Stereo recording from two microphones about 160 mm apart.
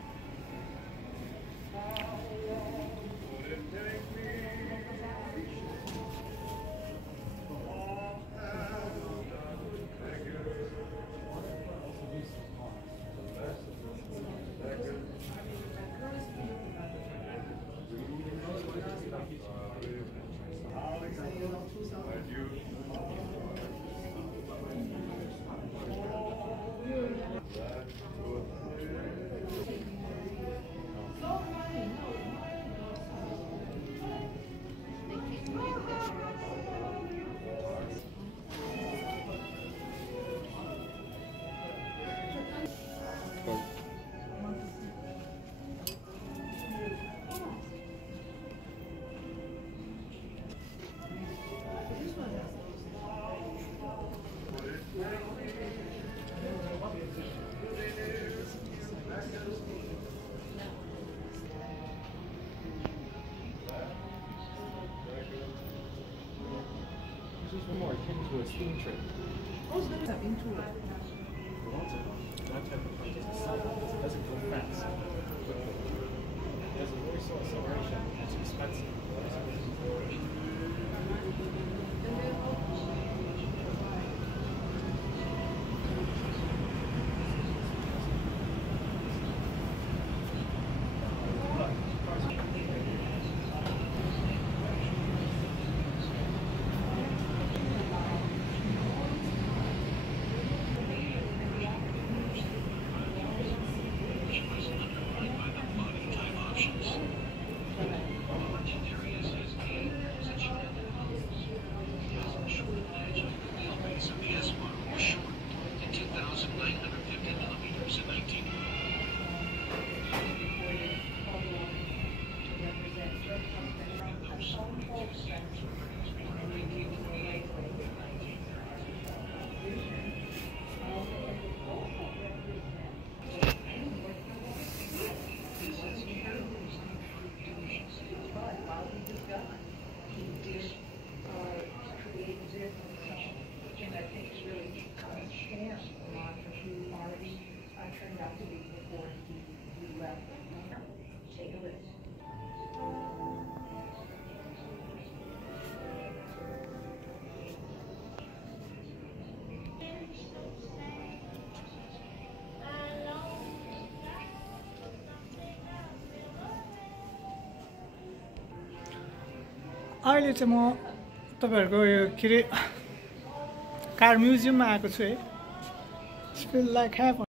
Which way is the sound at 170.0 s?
Centre (ahead or behind).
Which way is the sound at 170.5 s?
15° right (ahead or behind).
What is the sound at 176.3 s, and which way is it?
Speech, 5° right (ahead or behind).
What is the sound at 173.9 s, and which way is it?
Speech, 5° right (ahead or behind).